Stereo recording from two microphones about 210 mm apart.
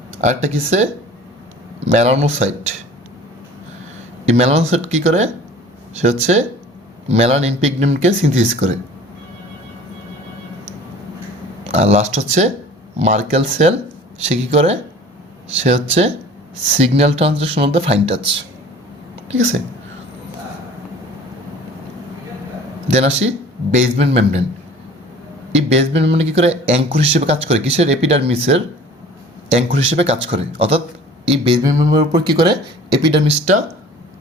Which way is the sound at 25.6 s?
30° right (ahead or behind).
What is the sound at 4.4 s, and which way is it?
Speech, 30° right (ahead or behind).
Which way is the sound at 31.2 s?
25° right (ahead or behind).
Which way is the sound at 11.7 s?
30° right (ahead or behind).